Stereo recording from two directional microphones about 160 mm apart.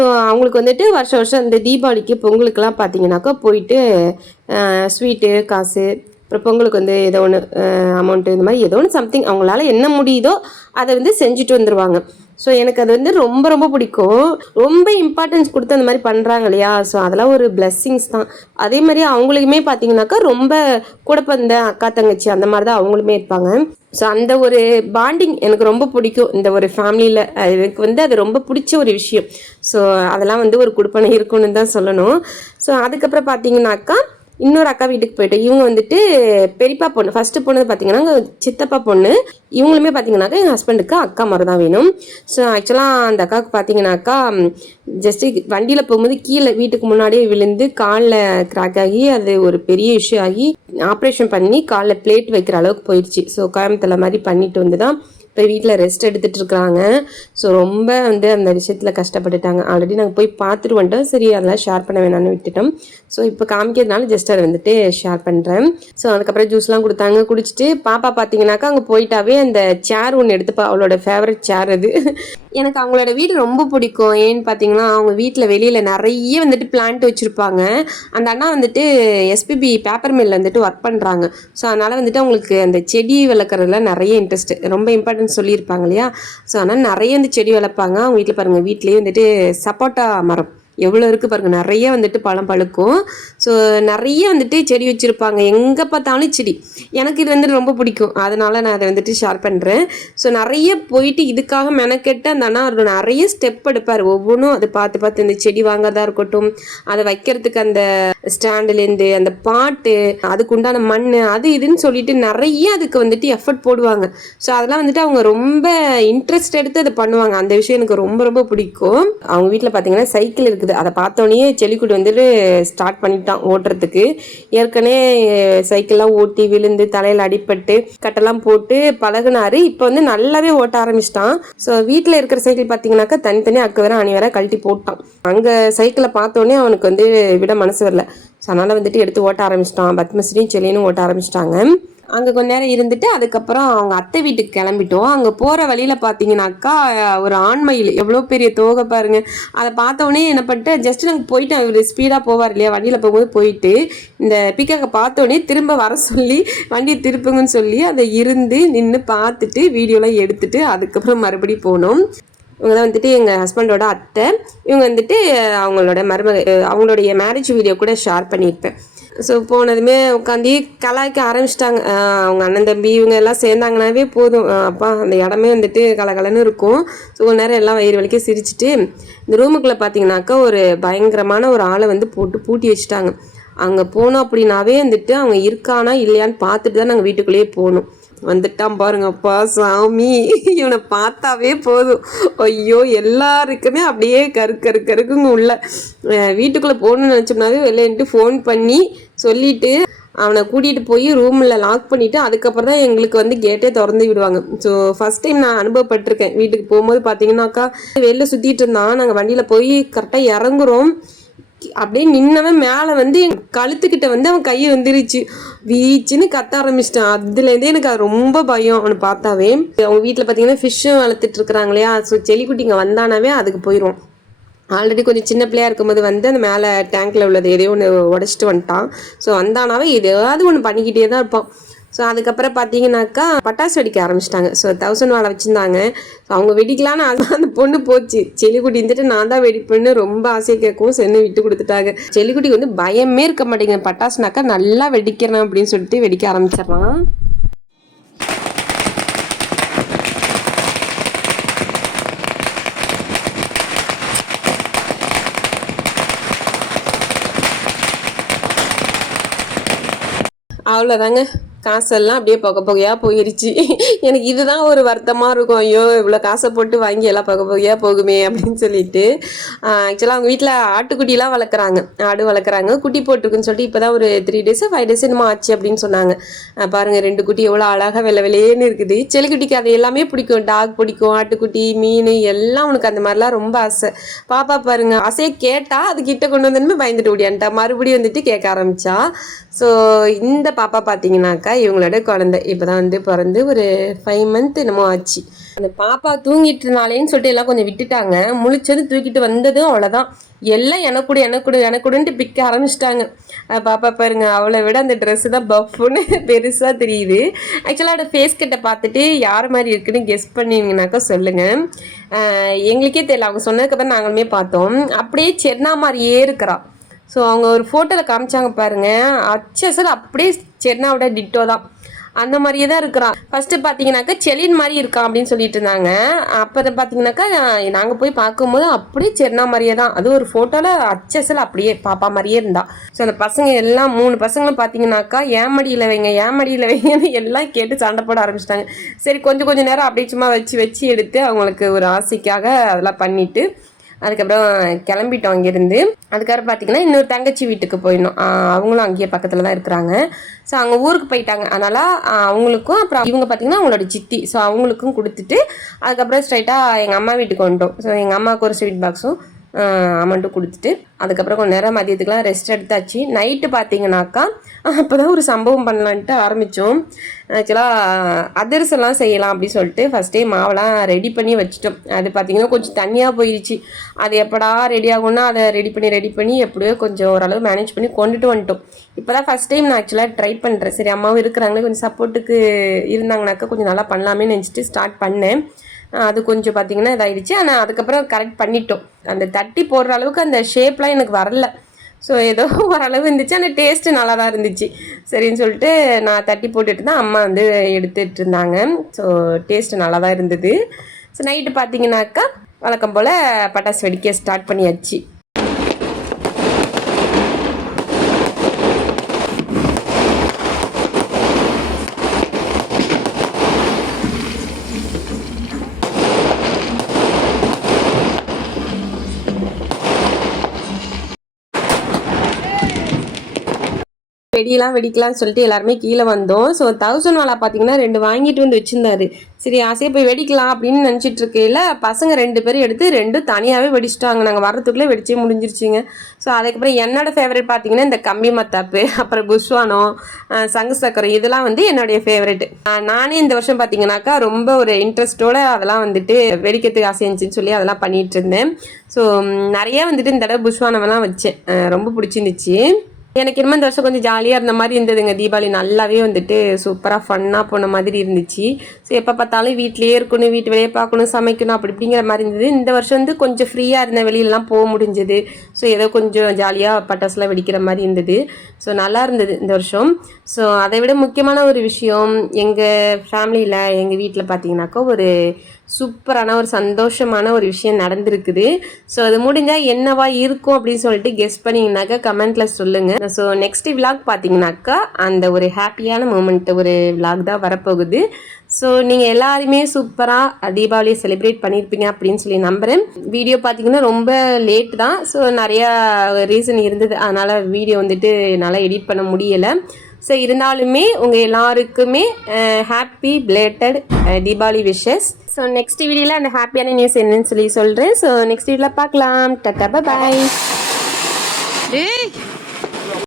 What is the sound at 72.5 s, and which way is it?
A woman's voice, 30° left (ahead or behind).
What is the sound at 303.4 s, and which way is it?
A woman's voice, 25° left (ahead or behind).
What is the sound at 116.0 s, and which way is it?
A woman's voice, centre (ahead or behind).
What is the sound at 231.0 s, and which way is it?
Speech, 20° left (ahead or behind).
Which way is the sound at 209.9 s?
25° left (ahead or behind).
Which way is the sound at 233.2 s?
20° left (ahead or behind).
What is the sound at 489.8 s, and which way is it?
A woman's voice, 15° left (ahead or behind).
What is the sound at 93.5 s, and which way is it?
A woman's voice, 20° left (ahead or behind).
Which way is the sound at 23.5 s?
10° left (ahead or behind).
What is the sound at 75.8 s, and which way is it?
A woman's voice, 25° left (ahead or behind).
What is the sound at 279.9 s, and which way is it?
A woman's voice, 30° left (ahead or behind).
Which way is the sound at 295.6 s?
35° left (ahead or behind).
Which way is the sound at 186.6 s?
20° left (ahead or behind).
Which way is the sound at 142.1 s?
30° left (ahead or behind).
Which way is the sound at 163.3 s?
25° left (ahead or behind).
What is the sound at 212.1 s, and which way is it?
A woman's voice, 20° left (ahead or behind).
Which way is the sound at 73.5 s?
20° left (ahead or behind).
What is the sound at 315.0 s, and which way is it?
A woman's voice, 30° left (ahead or behind).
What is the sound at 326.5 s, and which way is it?
A woman's voice, 25° left (ahead or behind).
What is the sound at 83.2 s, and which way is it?
A woman's voice, 20° left (ahead or behind).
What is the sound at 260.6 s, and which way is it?
A woman's voice, 35° left (ahead or behind).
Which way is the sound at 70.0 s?
5° left (ahead or behind).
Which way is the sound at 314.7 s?
15° left (ahead or behind).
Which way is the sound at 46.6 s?
10° left (ahead or behind).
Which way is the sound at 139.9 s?
15° left (ahead or behind).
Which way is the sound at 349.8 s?
20° left (ahead or behind).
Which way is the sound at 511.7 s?
Centre (ahead or behind).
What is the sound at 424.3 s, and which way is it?
A woman's voice, 20° left (ahead or behind).